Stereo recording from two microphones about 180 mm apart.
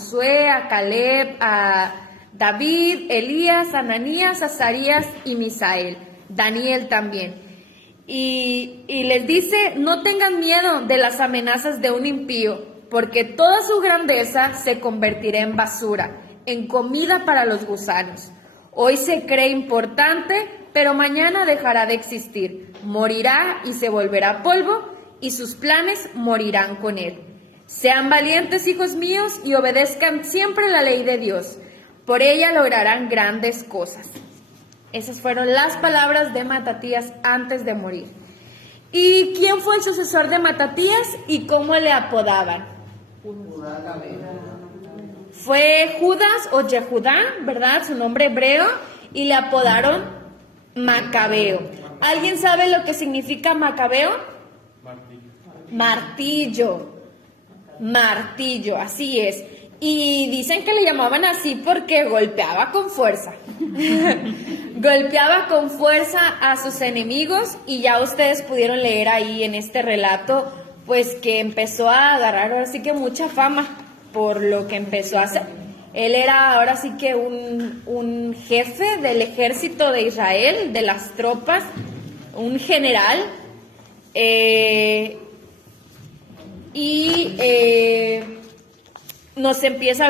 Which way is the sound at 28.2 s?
15° right (ahead or behind).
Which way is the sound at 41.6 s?
35° right (ahead or behind).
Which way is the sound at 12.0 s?
20° right (ahead or behind).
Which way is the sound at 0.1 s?
15° right (ahead or behind).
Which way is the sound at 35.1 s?
15° right (ahead or behind).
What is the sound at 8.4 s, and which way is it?
A woman's voice, 10° right (ahead or behind).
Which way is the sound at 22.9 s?
20° right (ahead or behind).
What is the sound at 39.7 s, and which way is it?
A woman's voice, 25° right (ahead or behind).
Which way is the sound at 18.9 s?
15° right (ahead or behind).